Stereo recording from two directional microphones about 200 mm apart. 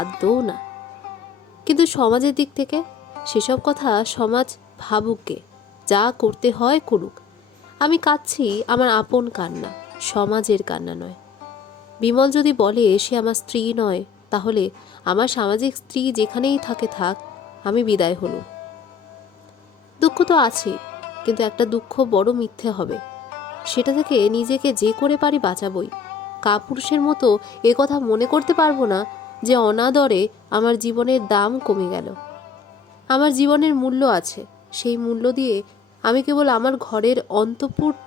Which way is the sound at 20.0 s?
30° left (ahead or behind).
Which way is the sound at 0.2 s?
25° left (ahead or behind).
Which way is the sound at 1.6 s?
30° left (ahead or behind).